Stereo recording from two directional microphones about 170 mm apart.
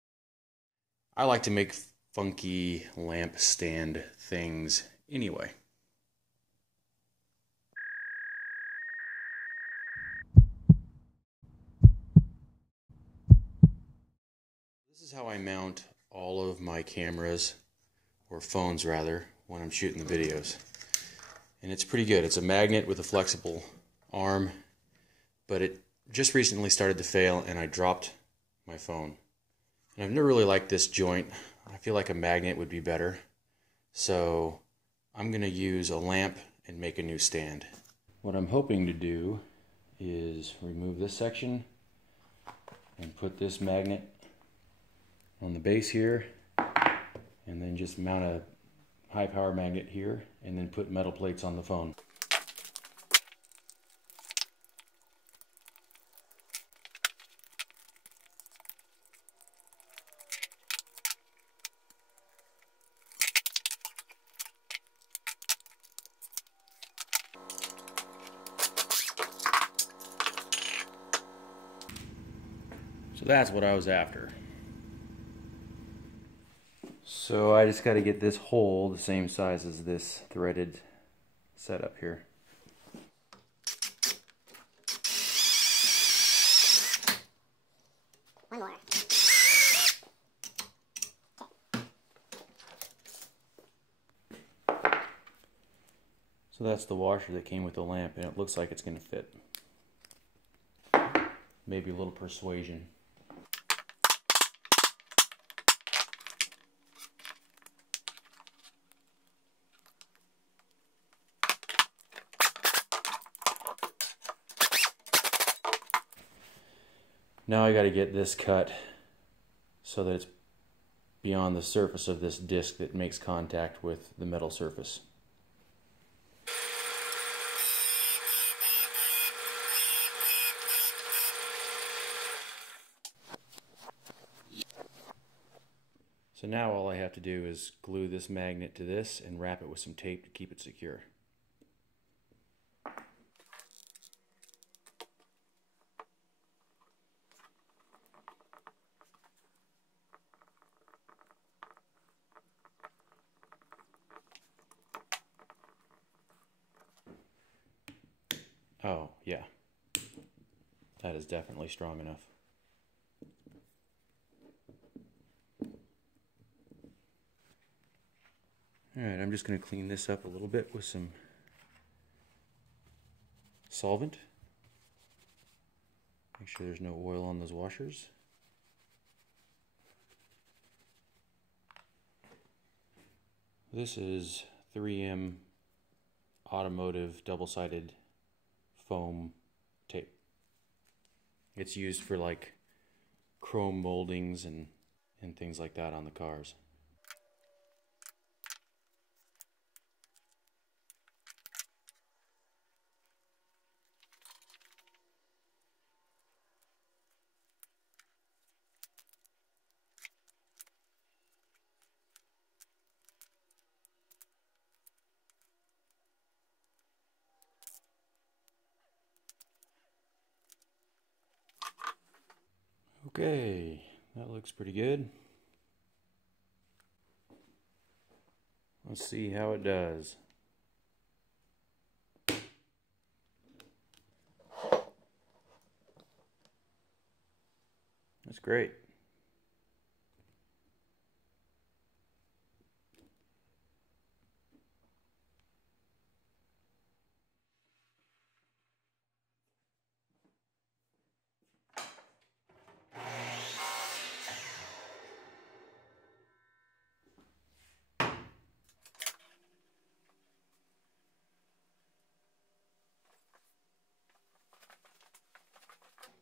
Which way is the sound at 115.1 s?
Centre (ahead or behind).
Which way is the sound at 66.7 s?
Centre (ahead or behind).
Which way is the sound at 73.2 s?
60° left (ahead or behind).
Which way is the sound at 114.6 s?
Centre (ahead or behind).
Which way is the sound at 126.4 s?
5° right (ahead or behind).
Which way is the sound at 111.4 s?
5° left (ahead or behind).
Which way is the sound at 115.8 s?
Centre (ahead or behind).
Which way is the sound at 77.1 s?
25° left (ahead or behind).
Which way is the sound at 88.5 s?
Centre (ahead or behind).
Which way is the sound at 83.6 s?
Centre (ahead or behind).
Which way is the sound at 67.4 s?
Centre (ahead or behind).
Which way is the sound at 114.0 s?
10° left (ahead or behind).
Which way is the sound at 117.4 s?
35° right (ahead or behind).